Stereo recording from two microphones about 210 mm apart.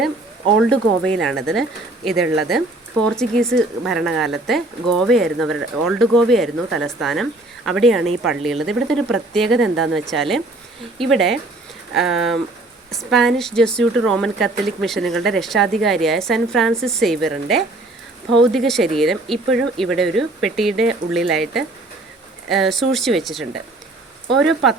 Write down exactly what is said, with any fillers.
Old ഗോവയിലാണിതിൽ ഇതുള്ളത്. Portuguese ഭരണകാലത്തെ ഗോവയായിരുന്നു അവരുടെ old ഗോവയായിരുന്നു തലസ്ഥാനം. അവിടെയാണ് ഈ പള്ളിയുള്ളത്. ഇവിടുത്തെ ഒരു പ്രത്യേകത എന്താണെന്ന് വെച്ചാൽ ഇവിടെ Spanish Jesuit Roman Catholic മിഷനുകളുടെ രക്ഷാധികാരിയായ saint Francis സേവിയറിൻ്റെ ഭൗതിക ശരീരം ഇപ്പോഴും ഇവിടെ ഒരു പെട്ടിയുടെ ഉള്ളിലായിട്ട് സൂക്ഷിച്ചു വെച്ചിട്ടുണ്ട്. ഓരോ പത്ത്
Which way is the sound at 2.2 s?
75° right (ahead or behind).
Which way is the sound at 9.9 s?
Centre (ahead or behind).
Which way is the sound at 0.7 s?
5° left (ahead or behind).